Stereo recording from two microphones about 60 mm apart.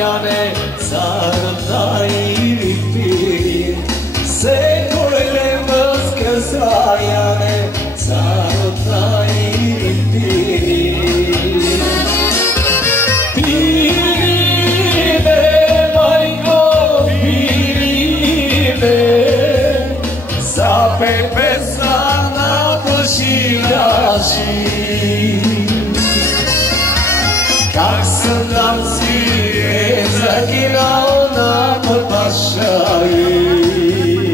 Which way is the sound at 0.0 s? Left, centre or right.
Left.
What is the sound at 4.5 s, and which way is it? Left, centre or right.
Music, left.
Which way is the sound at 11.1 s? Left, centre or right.
Left.